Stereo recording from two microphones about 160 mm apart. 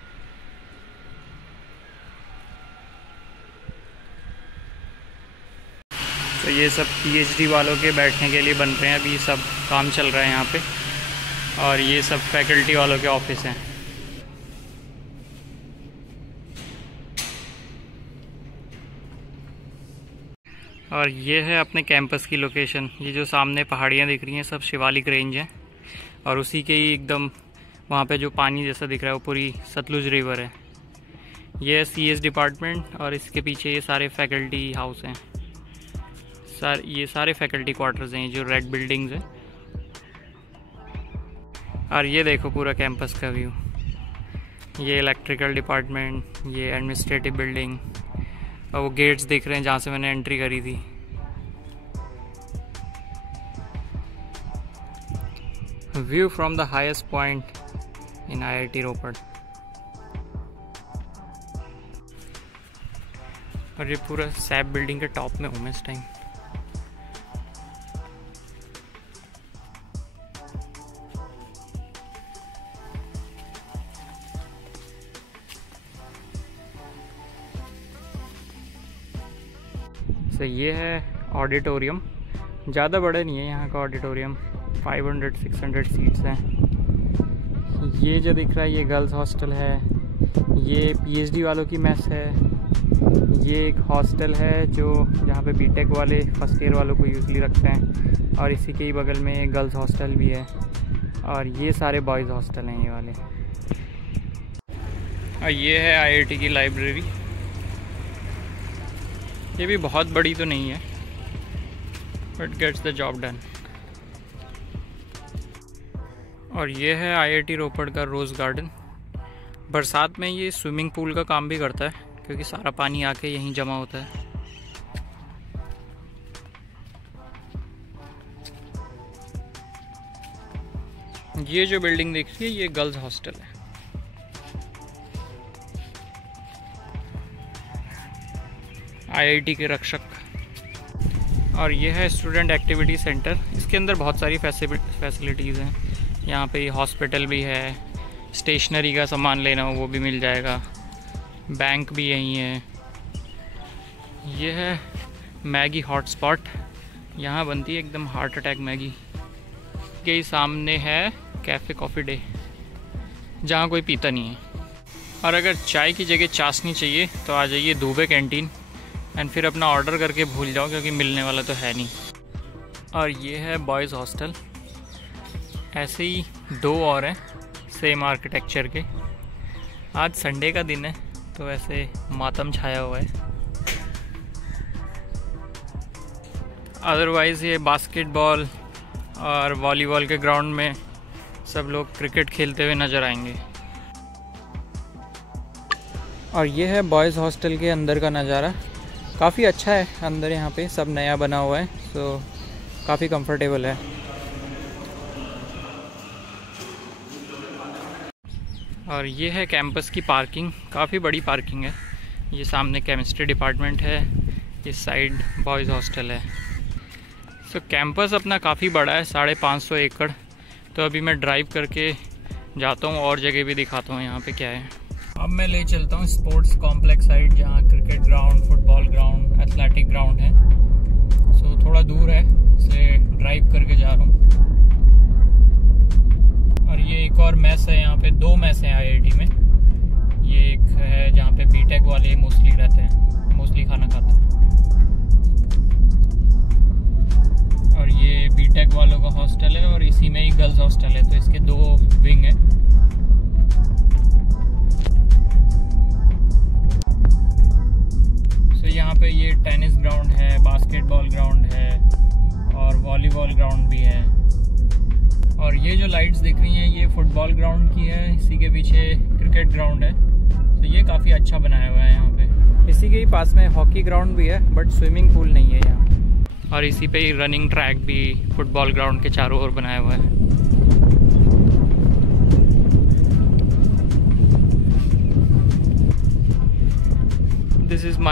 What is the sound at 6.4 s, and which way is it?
Speech, 10° right (ahead or behind).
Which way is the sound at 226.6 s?
20° left (ahead or behind).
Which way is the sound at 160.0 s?
5° right (ahead or behind).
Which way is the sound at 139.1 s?
5° right (ahead or behind).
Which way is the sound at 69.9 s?
Centre (ahead or behind).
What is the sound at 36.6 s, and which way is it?
Speech, centre (ahead or behind).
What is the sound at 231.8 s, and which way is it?
Speech, 20° left (ahead or behind).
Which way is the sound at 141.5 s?
10° right (ahead or behind).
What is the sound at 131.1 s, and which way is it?
Speech, centre (ahead or behind).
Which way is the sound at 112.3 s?
Centre (ahead or behind).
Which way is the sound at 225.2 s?
20° left (ahead or behind).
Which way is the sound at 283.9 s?
Centre (ahead or behind).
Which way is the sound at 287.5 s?
Centre (ahead or behind).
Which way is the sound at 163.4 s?
10° right (ahead or behind).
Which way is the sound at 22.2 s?
10° right (ahead or behind).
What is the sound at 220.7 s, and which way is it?
Speech, centre (ahead or behind).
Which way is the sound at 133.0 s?
5° right (ahead or behind).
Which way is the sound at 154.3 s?
5° right (ahead or behind).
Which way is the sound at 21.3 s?
10° right (ahead or behind).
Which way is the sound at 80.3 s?
20° right (ahead or behind).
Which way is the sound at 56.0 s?
20° right (ahead or behind).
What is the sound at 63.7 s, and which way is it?
Speech, 5° right (ahead or behind).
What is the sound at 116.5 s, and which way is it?
Speech, centre (ahead or behind).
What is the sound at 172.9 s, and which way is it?
Speech, centre (ahead or behind).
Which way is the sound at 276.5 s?
10° right (ahead or behind).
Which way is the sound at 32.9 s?
15° right (ahead or behind).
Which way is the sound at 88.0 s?
25° right (ahead or behind).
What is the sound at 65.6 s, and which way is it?
Speech, 15° right (ahead or behind).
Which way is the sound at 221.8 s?
Centre (ahead or behind).